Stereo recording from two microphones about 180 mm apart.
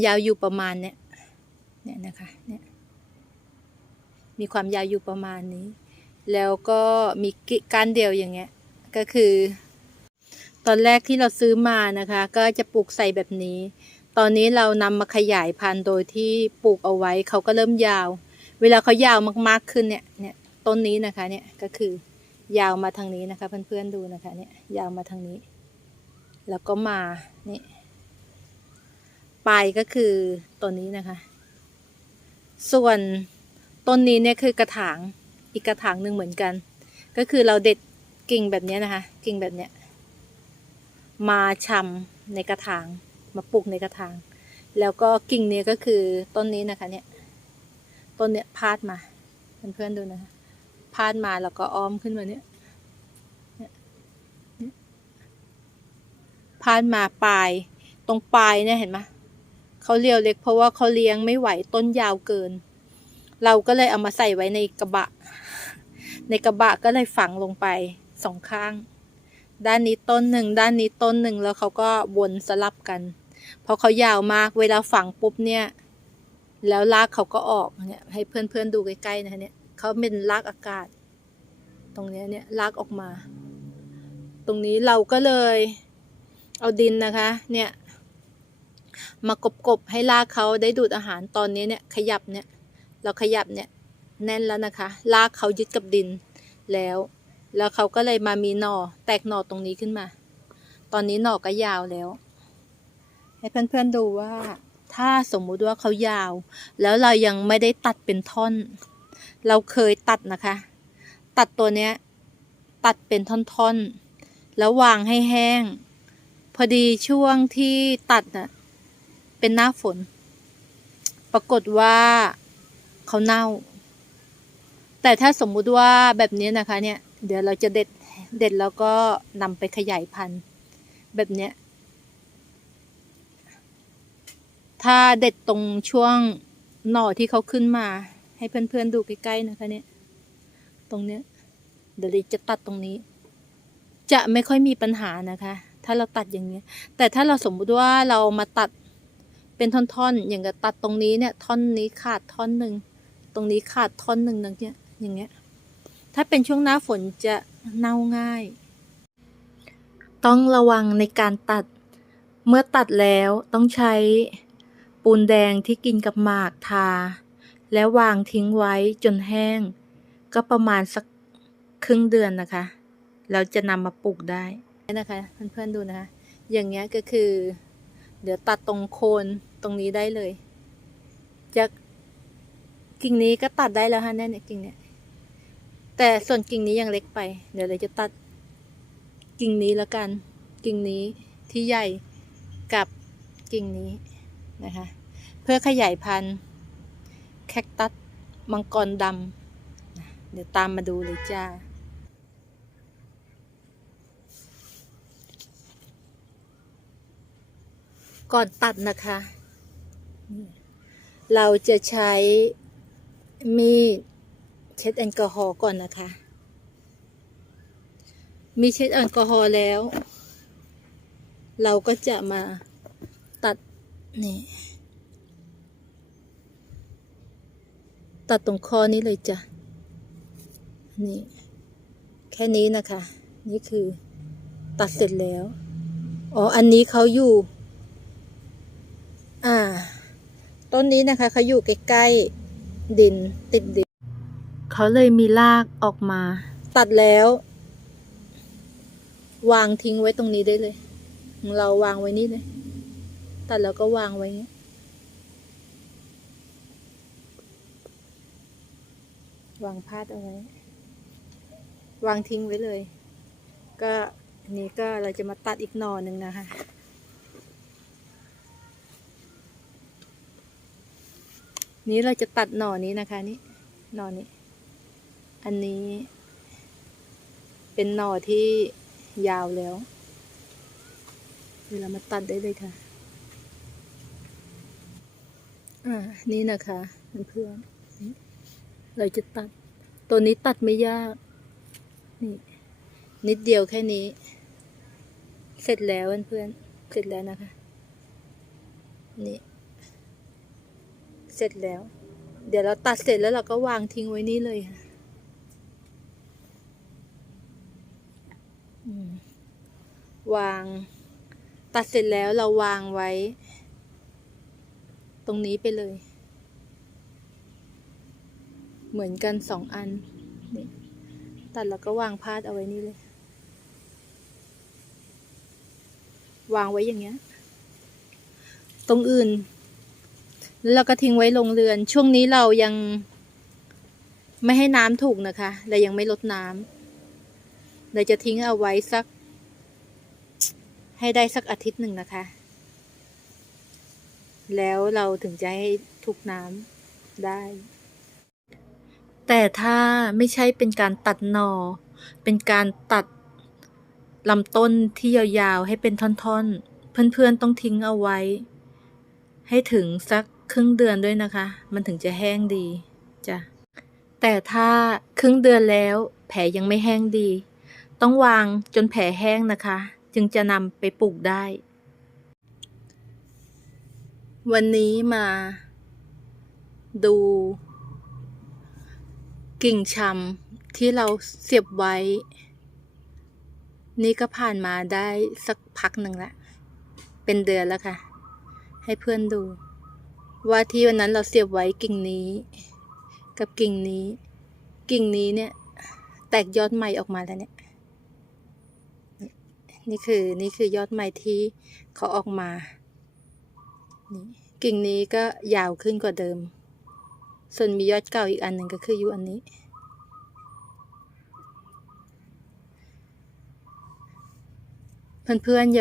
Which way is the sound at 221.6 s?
35° left (ahead or behind).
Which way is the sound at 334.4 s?
Centre (ahead or behind).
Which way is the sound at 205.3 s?
15° left (ahead or behind).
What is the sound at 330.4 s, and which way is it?
Speech, 10° left (ahead or behind).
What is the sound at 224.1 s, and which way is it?
A woman's voice, 20° left (ahead or behind).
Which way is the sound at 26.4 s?
5° right (ahead or behind).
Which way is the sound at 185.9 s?
Centre (ahead or behind).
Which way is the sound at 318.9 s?
15° left (ahead or behind).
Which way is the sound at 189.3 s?
10° right (ahead or behind).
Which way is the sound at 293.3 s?
15° left (ahead or behind).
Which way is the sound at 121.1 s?
Centre (ahead or behind).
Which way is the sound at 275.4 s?
5° left (ahead or behind).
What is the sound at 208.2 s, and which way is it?
A woman's voice, 15° left (ahead or behind).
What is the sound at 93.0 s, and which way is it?
Speech, 5° left (ahead or behind).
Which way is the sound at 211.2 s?
15° left (ahead or behind).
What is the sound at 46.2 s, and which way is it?
Speech, 5° right (ahead or behind).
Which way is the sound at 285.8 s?
20° left (ahead or behind).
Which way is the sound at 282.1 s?
Centre (ahead or behind).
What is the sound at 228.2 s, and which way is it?
A woman's voice, 20° left (ahead or behind).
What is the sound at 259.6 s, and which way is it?
Speech, 15° left (ahead or behind).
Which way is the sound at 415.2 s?
5° right (ahead or behind).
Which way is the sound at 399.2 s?
5° right (ahead or behind).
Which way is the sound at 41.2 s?
5° right (ahead or behind).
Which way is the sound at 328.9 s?
10° left (ahead or behind).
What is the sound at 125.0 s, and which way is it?
Speech, centre (ahead or behind).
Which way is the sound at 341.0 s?
Centre (ahead or behind).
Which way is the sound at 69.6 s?
Centre (ahead or behind).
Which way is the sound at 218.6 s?
50° left (ahead or behind).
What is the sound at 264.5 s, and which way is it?
Speech, 10° left (ahead or behind).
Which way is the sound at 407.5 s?
5° right (ahead or behind).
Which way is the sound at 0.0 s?
Centre (ahead or behind).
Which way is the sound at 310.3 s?
5° left (ahead or behind).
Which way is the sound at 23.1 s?
Centre (ahead or behind).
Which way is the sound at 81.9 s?
Centre (ahead or behind).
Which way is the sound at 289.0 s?
15° left (ahead or behind).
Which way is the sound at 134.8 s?
5° right (ahead or behind).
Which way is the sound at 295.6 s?
5° left (ahead or behind).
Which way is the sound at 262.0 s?
15° left (ahead or behind).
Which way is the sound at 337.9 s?
Centre (ahead or behind).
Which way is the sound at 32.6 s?
Centre (ahead or behind).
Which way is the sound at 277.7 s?
Centre (ahead or behind).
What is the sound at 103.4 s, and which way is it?
A woman's voice, 10° left (ahead or behind).